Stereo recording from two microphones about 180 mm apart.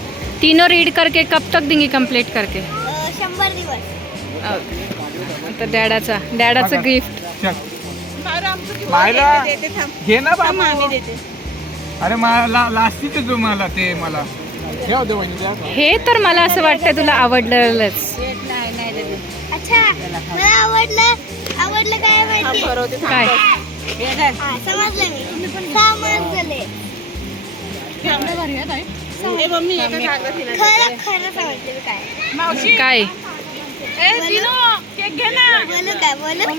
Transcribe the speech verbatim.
तीनों रीड करके कब तक देंगी कंप्लीट करके? शंभर दिवस. आता डॅडाचा डॅडाचं गिफ्ट. घे ना बाबा. अरे मला लास्टीच जो मला ते मला हे तर मला असं वाटतं तुला आवडलंच. अच्छा मला आवडलं आवडलं काय माहिती काय समजलं मी. समजले खरं खरं समजलं काय काय बोलू काय बोलू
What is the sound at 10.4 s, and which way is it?
A man's voice, 20° right (ahead or behind).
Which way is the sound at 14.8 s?
25° right (ahead or behind).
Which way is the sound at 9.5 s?
25° right (ahead or behind).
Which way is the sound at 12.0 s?
10° right (ahead or behind).